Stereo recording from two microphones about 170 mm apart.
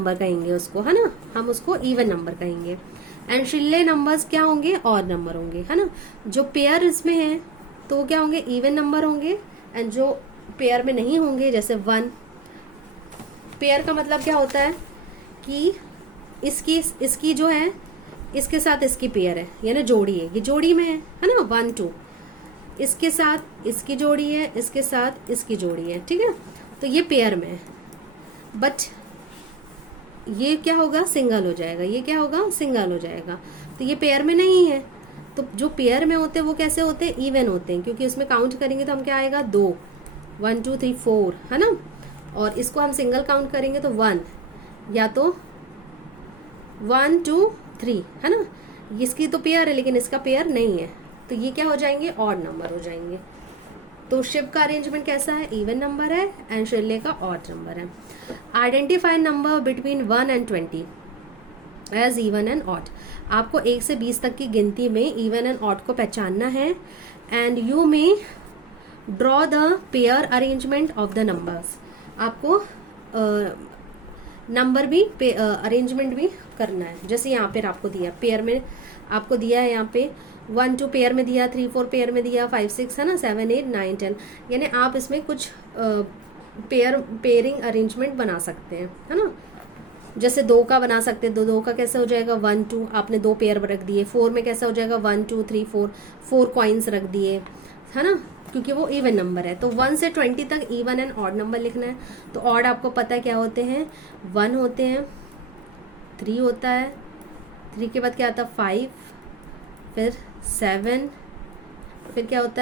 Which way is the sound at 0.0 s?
60° right (ahead or behind).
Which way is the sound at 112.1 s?
80° right.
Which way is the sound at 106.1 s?
75° right (ahead or behind).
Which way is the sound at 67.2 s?
65° right (ahead or behind).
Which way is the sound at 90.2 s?
60° right (ahead or behind).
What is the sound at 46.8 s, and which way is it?
A woman's voice, 70° right (ahead or behind).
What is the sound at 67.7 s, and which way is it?
A woman's voice, 65° right (ahead or behind).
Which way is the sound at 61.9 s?
60° right (ahead or behind).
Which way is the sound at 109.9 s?
75° right (ahead or behind).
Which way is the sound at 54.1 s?
50° right (ahead or behind).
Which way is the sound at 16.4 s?
60° right (ahead or behind).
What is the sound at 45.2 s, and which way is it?
A woman's voice, 70° right (ahead or behind).